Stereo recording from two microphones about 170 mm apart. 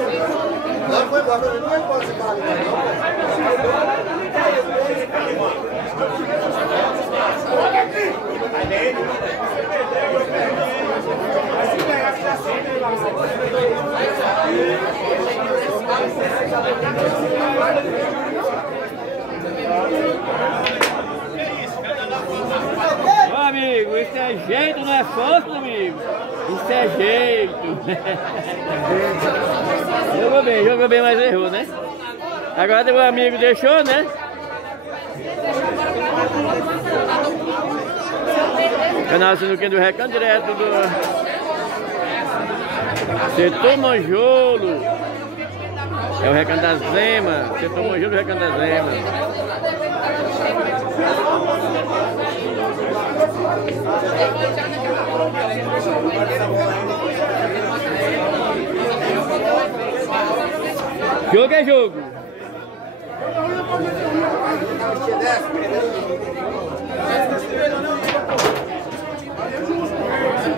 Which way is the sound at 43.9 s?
65° right (ahead or behind).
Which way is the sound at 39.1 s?
65° right (ahead or behind).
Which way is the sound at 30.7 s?
85° right.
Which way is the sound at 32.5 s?
55° right (ahead or behind).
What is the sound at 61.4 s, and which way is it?
Speech, 90° right.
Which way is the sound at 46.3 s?
55° right (ahead or behind).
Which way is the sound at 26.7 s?
40° right (ahead or behind).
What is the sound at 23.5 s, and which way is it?
A man's voice, 40° right (ahead or behind).